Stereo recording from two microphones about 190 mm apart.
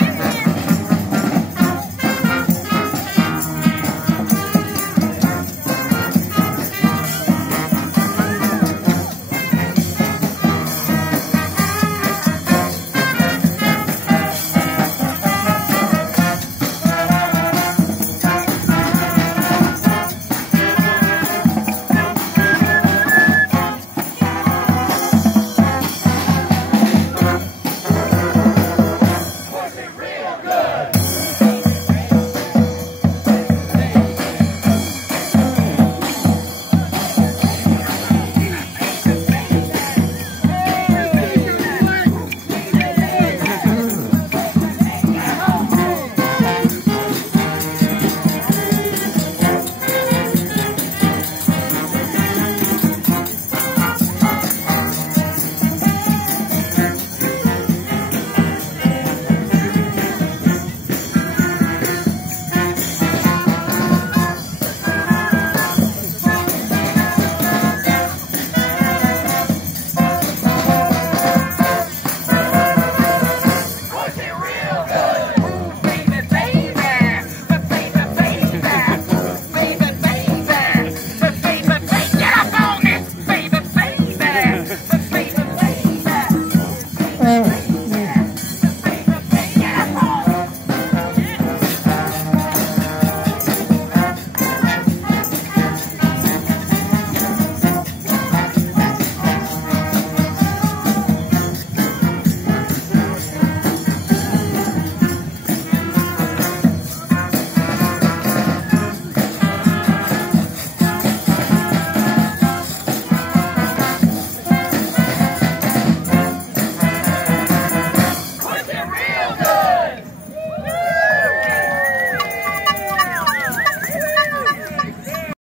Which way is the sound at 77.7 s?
15° left (ahead or behind).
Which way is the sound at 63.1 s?
25° left (ahead or behind).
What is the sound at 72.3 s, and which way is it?
Music, 10° right (ahead or behind).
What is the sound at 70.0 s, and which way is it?
Music, 30° left (ahead or behind).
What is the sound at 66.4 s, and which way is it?
Music, 30° left (ahead or behind).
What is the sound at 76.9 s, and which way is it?
Music, 5° left (ahead or behind).